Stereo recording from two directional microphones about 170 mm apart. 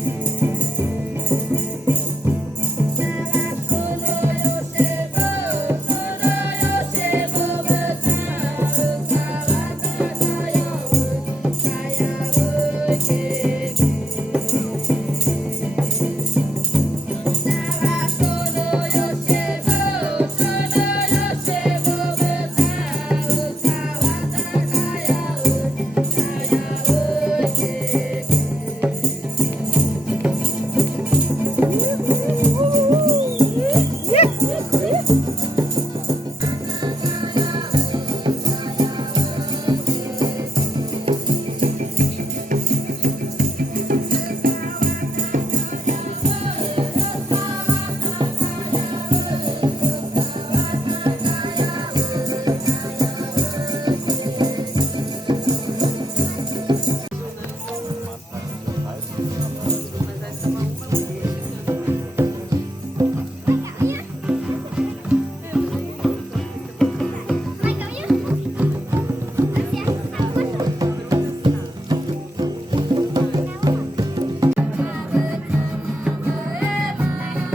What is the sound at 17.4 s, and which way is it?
Music, 5° right (ahead or behind).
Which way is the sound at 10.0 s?
5° right (ahead or behind).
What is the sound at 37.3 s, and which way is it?
Music, 25° right (ahead or behind).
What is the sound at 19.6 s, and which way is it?
Music, 5° right (ahead or behind).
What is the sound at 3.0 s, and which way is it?
Music, 15° right (ahead or behind).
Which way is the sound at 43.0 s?
55° right (ahead or behind).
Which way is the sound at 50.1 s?
25° right (ahead or behind).